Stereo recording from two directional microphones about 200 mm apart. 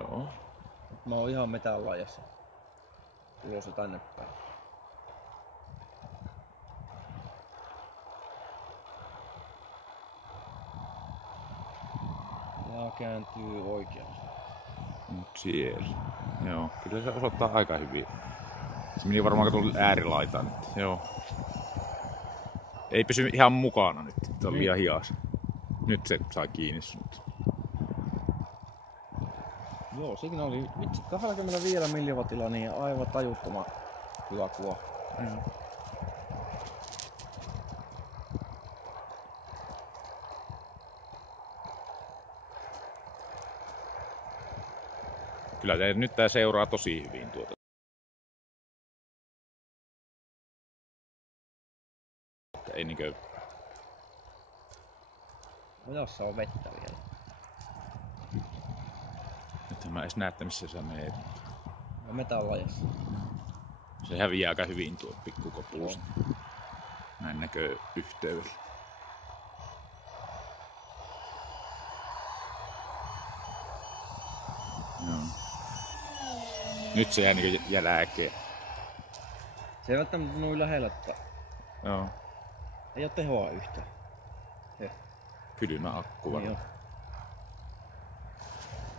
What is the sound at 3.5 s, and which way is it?
Speech, 55° right (ahead or behind).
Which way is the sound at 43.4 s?
55° left (ahead or behind).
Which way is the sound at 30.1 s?
30° right (ahead or behind).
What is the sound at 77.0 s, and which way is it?
Speech, 30° right (ahead or behind).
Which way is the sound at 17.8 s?
10° right (ahead or behind).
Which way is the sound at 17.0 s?
20° right (ahead or behind).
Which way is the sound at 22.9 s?
Centre (ahead or behind).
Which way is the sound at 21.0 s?
15° left (ahead or behind).